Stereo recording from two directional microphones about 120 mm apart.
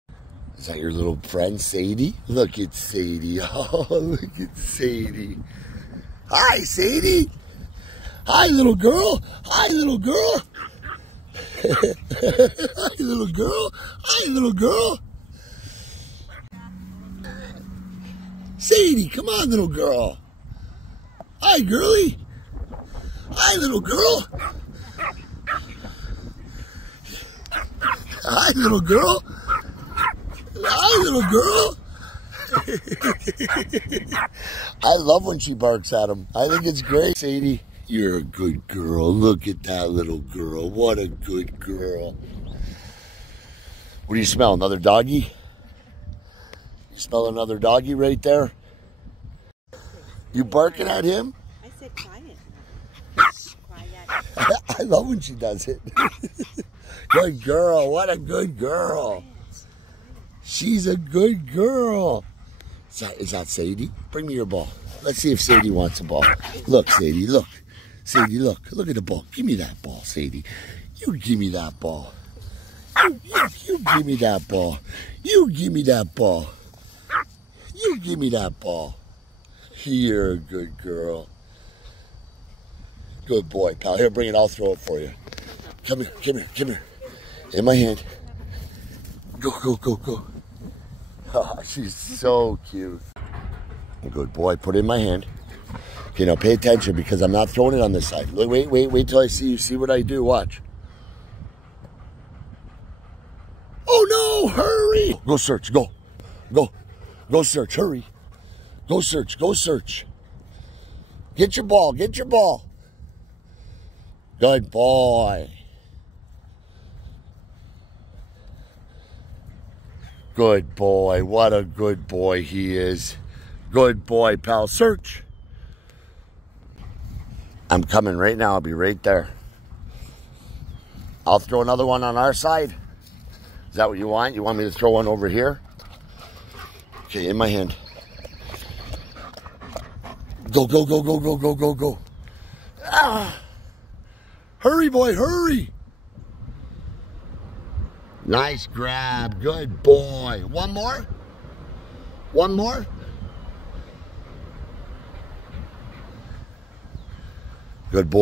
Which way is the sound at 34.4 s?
30° right (ahead or behind).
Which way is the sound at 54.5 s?
30° right (ahead or behind).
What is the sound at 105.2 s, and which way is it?
Speech, 65° right (ahead or behind).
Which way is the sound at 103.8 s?
20° right (ahead or behind).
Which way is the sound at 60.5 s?
40° right (ahead or behind).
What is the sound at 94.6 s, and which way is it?
Speech, 45° right (ahead or behind).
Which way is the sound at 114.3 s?
75° right (ahead or behind).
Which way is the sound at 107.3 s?
90° right.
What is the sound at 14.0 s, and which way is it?
Speech, 75° right (ahead or behind).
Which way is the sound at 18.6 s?
90° right.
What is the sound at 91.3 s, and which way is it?
Speech, 15° right (ahead or behind).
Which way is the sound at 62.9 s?
50° right (ahead or behind).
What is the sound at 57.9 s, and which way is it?
Speech, 55° right (ahead or behind).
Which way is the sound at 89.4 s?
15° right (ahead or behind).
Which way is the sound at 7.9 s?
45° right (ahead or behind).